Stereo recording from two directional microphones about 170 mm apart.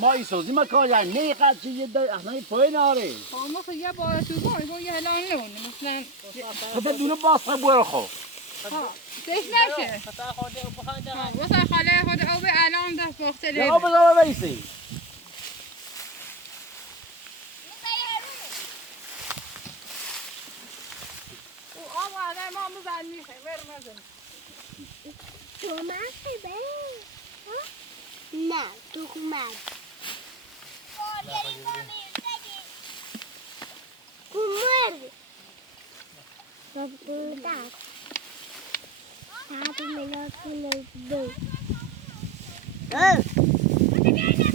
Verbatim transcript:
ما ایسازی ما کار نه قد چیزی داره اصلا این پای ناره ما خیلی بالا تو باید باید یه هلان نمونه مثلا خطه دونه باسه بویر خو تیش نشه واسه خاله خود او به الان دست باخته لیده او بزا بیسی او آب آدم ما مزن میخه ور مزن تو مخی به نه تو کمد کمر tak satu menit dulu eh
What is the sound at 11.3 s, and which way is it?
Speech, 80° left.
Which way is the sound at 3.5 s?
50° left (ahead or behind).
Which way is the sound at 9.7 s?
5° left (ahead or behind).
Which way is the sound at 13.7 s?
Centre (ahead or behind).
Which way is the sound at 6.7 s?
40° right (ahead or behind).